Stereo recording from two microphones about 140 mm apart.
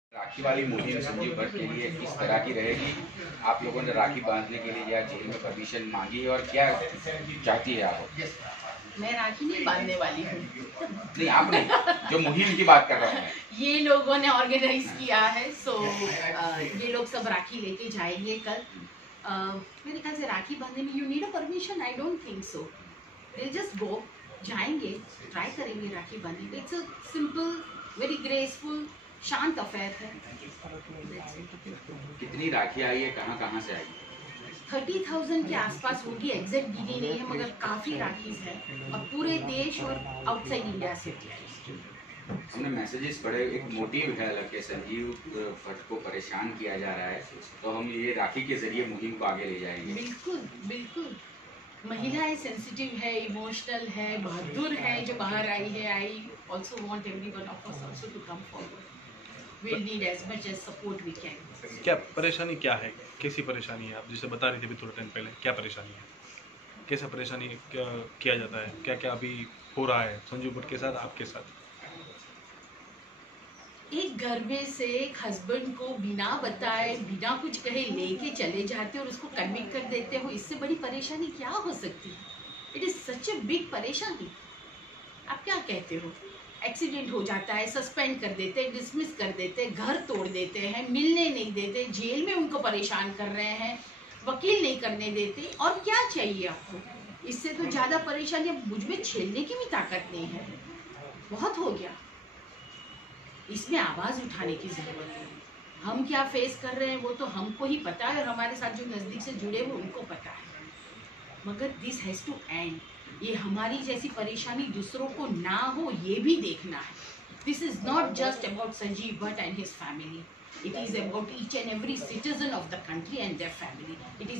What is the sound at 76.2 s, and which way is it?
A woman's voice, 10° left (ahead or behind).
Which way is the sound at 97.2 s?
10° left (ahead or behind).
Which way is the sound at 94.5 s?
10° left (ahead or behind).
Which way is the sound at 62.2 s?
50° left (ahead or behind).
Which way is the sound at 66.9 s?
50° left (ahead or behind).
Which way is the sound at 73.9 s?
10° left (ahead or behind).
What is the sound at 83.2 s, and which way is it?
A woman's voice, 10° left (ahead or behind).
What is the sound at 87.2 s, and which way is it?
A woman's voice, 10° left (ahead or behind).